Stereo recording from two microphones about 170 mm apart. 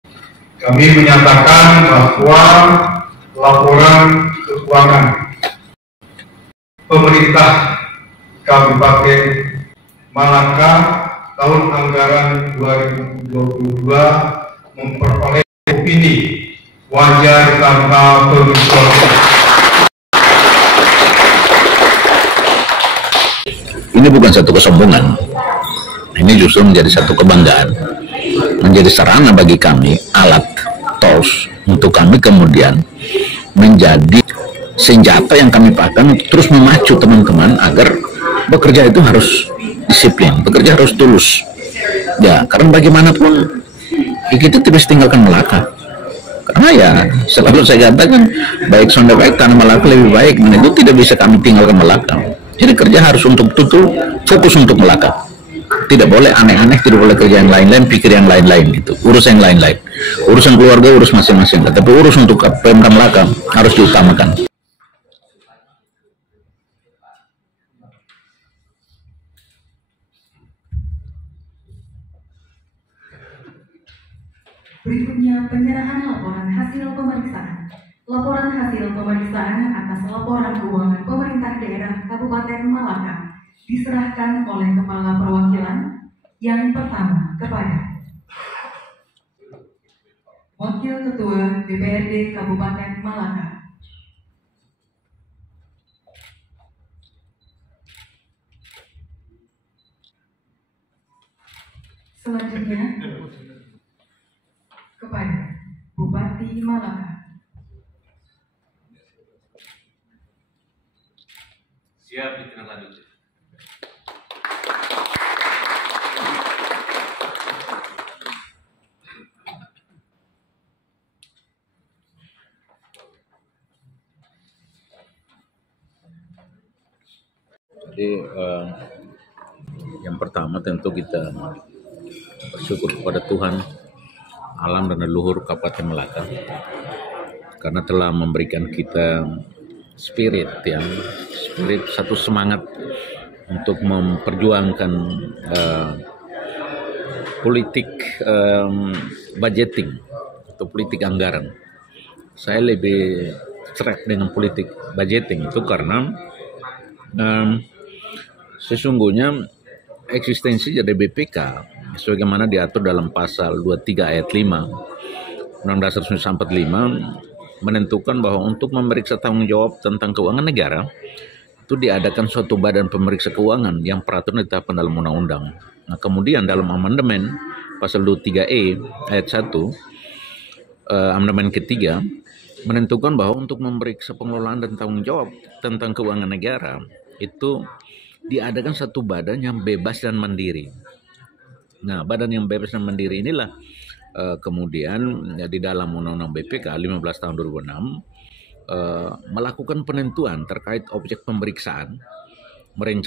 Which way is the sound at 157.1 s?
90° right.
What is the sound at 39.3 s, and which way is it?
Speech, 85° right.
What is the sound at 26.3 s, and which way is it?
Speech, 80° right.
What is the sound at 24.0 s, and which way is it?
Speech, 75° right (ahead or behind).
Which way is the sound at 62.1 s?
90° right.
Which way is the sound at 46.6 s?
80° right.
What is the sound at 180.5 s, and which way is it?
Speech, 90° right.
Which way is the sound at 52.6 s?
75° right (ahead or behind).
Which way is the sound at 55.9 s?
75° right (ahead or behind).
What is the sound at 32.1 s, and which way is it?
Speech, 80° right.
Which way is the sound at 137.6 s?
85° right.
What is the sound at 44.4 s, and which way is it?
Speech, 80° right.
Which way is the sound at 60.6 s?
70° right (ahead or behind).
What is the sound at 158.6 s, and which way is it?
Speech, 90° right.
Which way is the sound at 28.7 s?
80° right.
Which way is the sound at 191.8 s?
80° right.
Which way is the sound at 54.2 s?
90° right.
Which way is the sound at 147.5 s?
90° right.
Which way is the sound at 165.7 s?
90° right.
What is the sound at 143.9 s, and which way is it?
Speech, 80° right.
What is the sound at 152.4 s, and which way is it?
Speech, 90° right.